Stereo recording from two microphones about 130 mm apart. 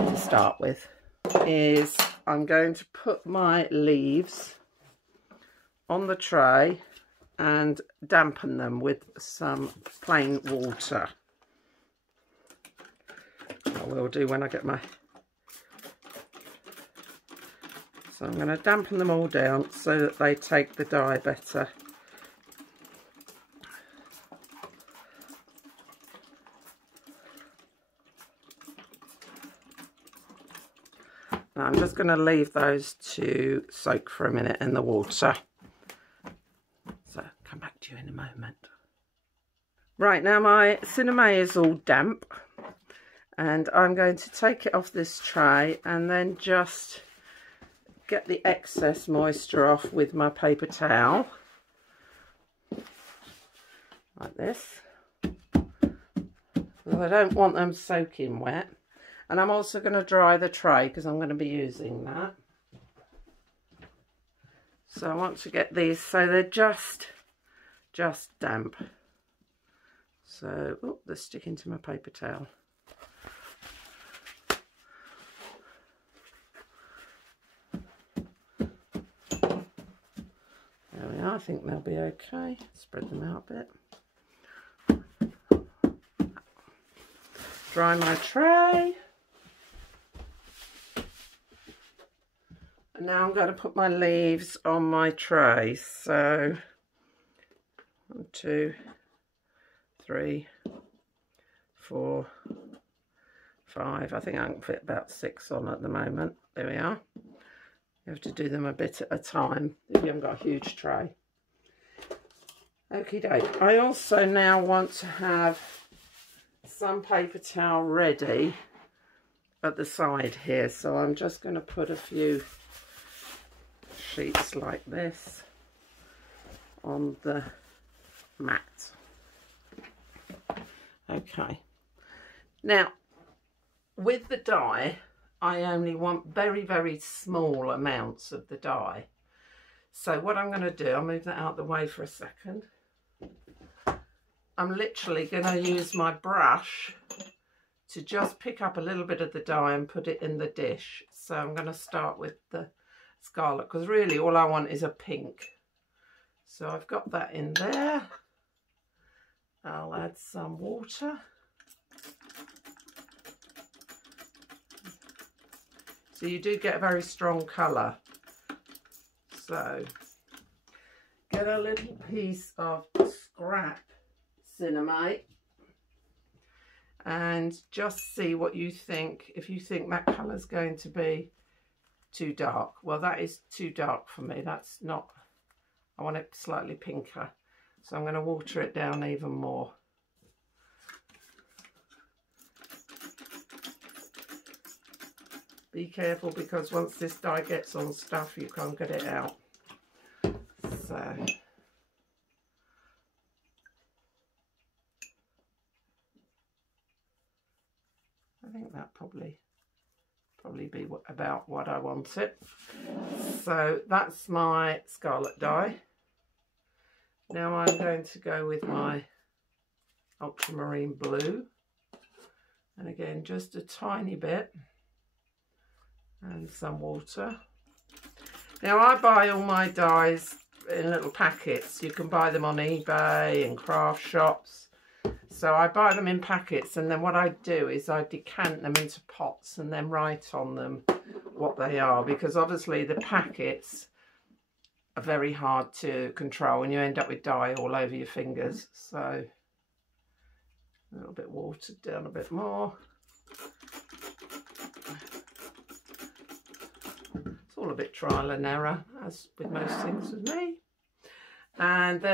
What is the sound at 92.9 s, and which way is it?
Speech, 40° right (ahead or behind).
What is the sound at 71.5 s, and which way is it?
Speech, 5° right (ahead or behind).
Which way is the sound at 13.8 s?
10° right (ahead or behind).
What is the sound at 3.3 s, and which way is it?
Speech, 55° left (ahead or behind).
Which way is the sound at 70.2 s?
Centre (ahead or behind).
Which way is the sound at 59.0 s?
25° left (ahead or behind).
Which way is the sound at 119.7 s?
5° right (ahead or behind).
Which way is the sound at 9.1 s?
25° left (ahead or behind).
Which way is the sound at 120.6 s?
20° left (ahead or behind).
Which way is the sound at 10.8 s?
5° left (ahead or behind).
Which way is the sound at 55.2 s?
Centre (ahead or behind).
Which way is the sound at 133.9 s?
Centre (ahead or behind).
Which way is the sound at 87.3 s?
25° right (ahead or behind).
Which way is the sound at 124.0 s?
Centre (ahead or behind).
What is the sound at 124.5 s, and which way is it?
Speech, 5° right (ahead or behind).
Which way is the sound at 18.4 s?
15° right (ahead or behind).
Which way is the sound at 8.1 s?
10° left (ahead or behind).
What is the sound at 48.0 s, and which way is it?
Speech, 25° left (ahead or behind).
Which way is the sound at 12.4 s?
15° left (ahead or behind).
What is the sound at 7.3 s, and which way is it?
Speech, 45° left (ahead or behind).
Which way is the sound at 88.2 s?
35° right (ahead or behind).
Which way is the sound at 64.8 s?
5° right (ahead or behind).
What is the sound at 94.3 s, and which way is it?
Speech, centre (ahead or behind).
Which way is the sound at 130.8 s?
55° left (ahead or behind).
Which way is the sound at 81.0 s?
30° right (ahead or behind).